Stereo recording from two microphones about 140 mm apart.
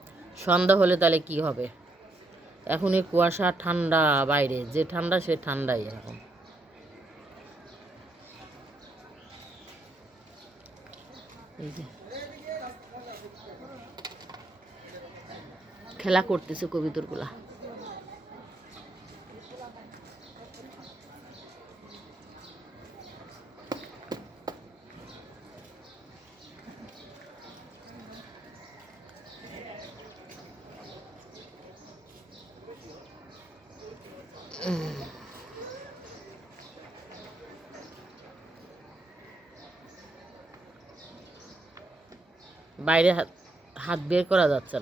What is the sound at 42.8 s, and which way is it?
Speech, 10° right (ahead or behind).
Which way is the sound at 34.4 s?
5° left (ahead or behind).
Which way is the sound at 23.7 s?
30° right (ahead or behind).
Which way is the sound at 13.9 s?
30° right (ahead or behind).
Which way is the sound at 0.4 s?
10° right (ahead or behind).